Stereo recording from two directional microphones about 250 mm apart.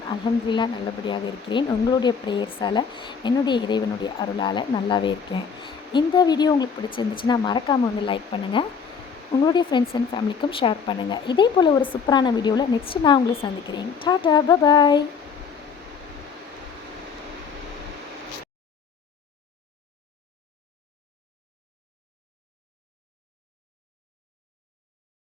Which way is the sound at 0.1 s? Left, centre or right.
Centre.